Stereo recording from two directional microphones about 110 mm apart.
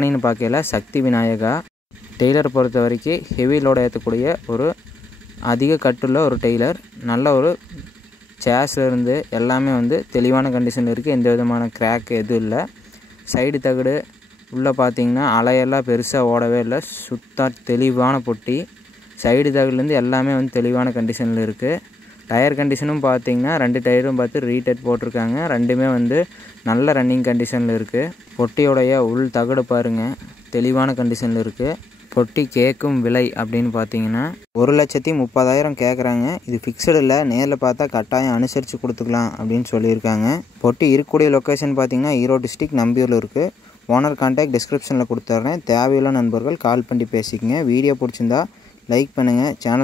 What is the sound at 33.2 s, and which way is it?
Speech, 20° left (ahead or behind).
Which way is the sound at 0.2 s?
25° left (ahead or behind).